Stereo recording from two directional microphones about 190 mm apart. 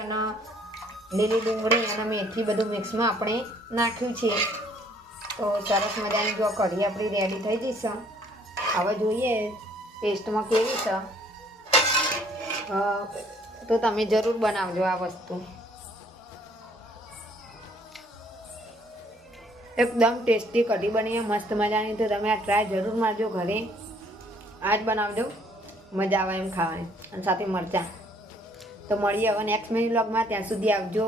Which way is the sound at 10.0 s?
Centre (ahead or behind).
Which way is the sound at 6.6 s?
15° right (ahead or behind).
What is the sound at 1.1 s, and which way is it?
Speech, 15° right (ahead or behind).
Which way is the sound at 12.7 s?
Centre (ahead or behind).